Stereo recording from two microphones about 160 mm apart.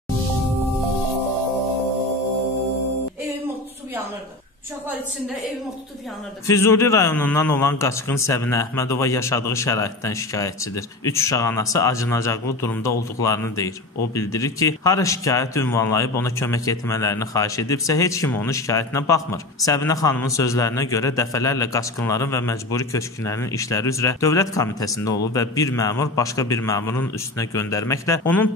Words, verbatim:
Evim od tutub yanırdı. Uşaqlar içində evim od tutub yanırdı. Füzuli rayonundan olan Qaçqın Səbinə Əhmədova yaşadığı şəraitdən şikayətçidir. Üç uşaq anası acınacaqlı durumda olduqlarını deyir. O bildirir ki, hara şikayət ünvanlayıb ona kömək etmələrini xahiş edibsə, heç kim onun şikayətinə baxmır. Səbinə xanımın sözlərinə görə dəfələrlə qaçqınların və məcburi köçkünlərin işləri üzrə Dövlət Komitəsində olub və bir məmur başqa bir məmurun üstünə göndərməklə onun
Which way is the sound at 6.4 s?
15° left (ahead or behind).